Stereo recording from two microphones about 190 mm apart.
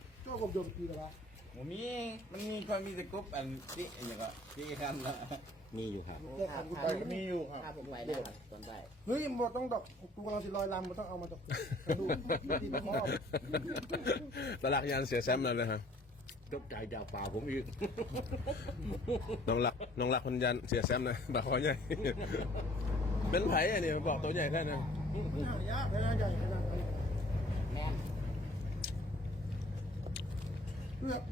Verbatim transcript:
ก็กบโยมกี่ละผมมีมันมีความมีแต่กบอันที่อย่างก็ที่คันละมีอยู่ครับมีอยู่ครับผมไปได้ครับตอนได้เฮ้ยหมดต้องดอกกูกำลังสิลอยลำมันต้องเอามาจากดูที่มันครอบตลาดยันเสียแซมแล้วนะฮะตกใจจากป่าผมอีกน้องหลักน้องหลักคนยันเสียแซมนะบ่าคอใหญ่เป็นไผ่อันนี้บอกตัวใหญ่แค่นั้นยากแค่นั้นใหญ่ขนาดนี้แม่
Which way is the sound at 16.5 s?
45° left (ahead or behind).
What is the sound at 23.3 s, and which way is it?
Speech, 50° left (ahead or behind).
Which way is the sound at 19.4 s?
60° left (ahead or behind).